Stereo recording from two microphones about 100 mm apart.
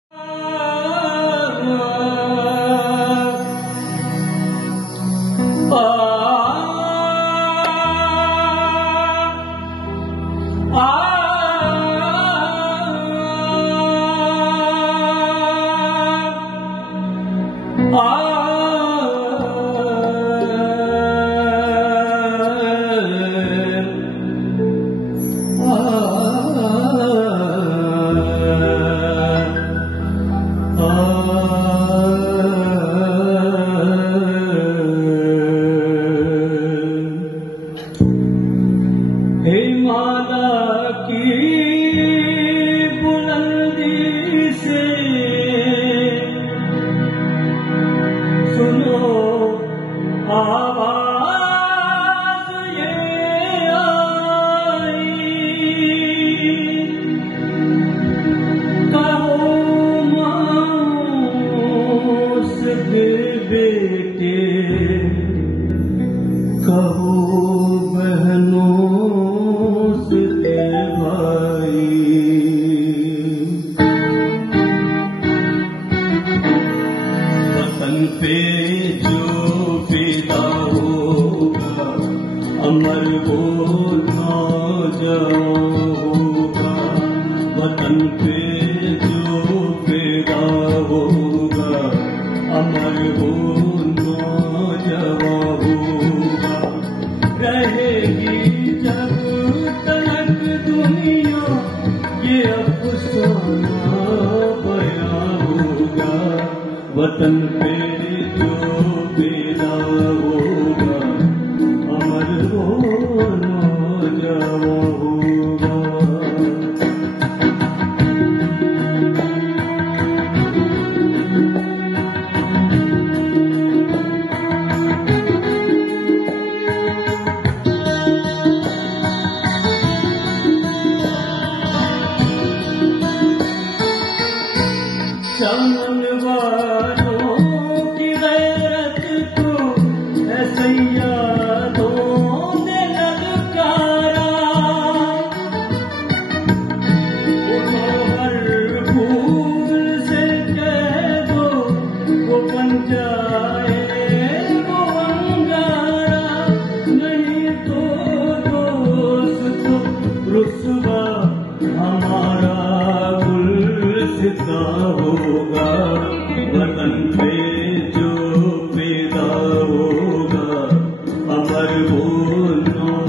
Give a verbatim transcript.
वतन पे जो पैदा होगा अमर हो न होगा। चमन वालों की गैरत को ऐसे यादों ने ललकारा, उठो हर फूल से कह दो वो बन जाए वो अंगारा, नहीं तो दोस्त रुसवा हमारा गुलसिता होगा। वतन पे जो पैदा होगा अमर हो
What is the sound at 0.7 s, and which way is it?
Music, 50° left (ahead or behind).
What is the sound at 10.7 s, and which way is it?
Music, 50° left (ahead or behind).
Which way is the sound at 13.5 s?
50° left (ahead or behind).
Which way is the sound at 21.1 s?
45° left (ahead or behind).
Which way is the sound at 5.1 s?
55° left (ahead or behind).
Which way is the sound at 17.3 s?
45° left (ahead or behind).